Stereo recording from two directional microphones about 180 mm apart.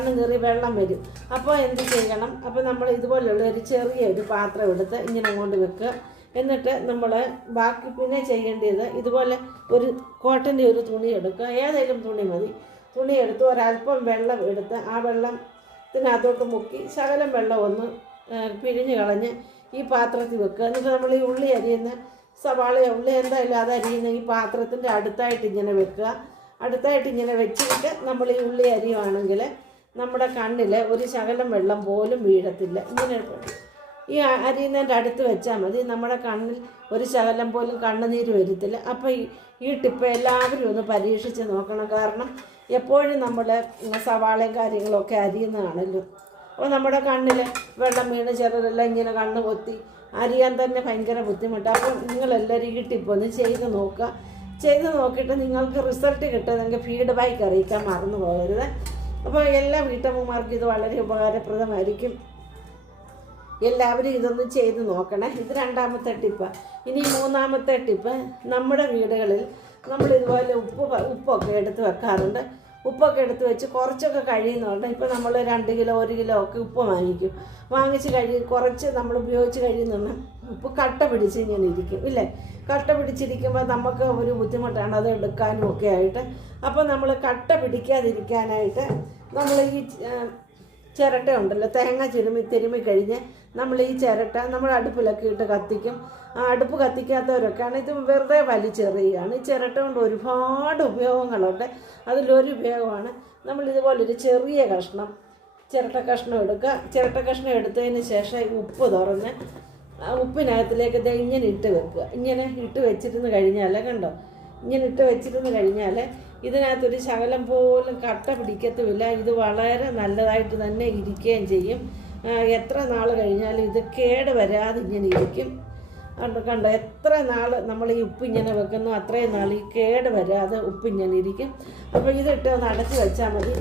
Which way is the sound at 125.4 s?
25° right (ahead or behind).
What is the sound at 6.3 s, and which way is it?
A woman's voice, 30° right (ahead or behind).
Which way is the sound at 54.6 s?
20° right (ahead or behind).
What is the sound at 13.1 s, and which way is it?
A woman's voice, 25° right (ahead or behind).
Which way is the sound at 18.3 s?
30° right (ahead or behind).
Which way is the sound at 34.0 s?
25° right (ahead or behind).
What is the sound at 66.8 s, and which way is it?
Speech, 25° right (ahead or behind).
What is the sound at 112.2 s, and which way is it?
A woman's voice, 25° right (ahead or behind).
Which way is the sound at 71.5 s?
20° right (ahead or behind).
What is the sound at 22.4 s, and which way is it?
A child's voice, 25° right (ahead or behind).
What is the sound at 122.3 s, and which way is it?
A woman's voice, 30° right (ahead or behind).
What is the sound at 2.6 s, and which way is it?
A woman's voice, 25° right (ahead or behind).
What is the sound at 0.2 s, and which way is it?
A woman's voice, 25° right (ahead or behind).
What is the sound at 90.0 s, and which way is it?
A woman's voice, 25° right (ahead or behind).